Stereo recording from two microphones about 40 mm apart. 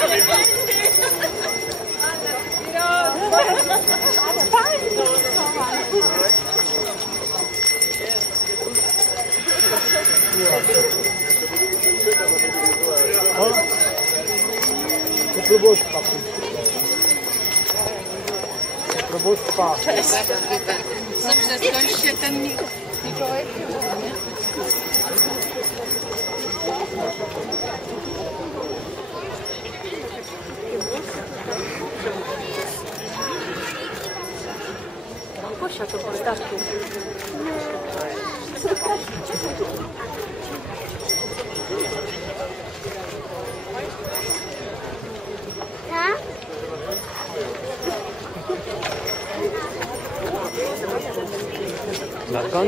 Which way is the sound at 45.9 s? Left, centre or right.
Centre.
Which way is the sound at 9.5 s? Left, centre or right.
Centre.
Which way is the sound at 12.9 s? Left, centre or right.
Left.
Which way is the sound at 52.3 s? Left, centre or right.
Centre.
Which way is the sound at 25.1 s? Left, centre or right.
Left.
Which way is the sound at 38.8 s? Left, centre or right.
Centre.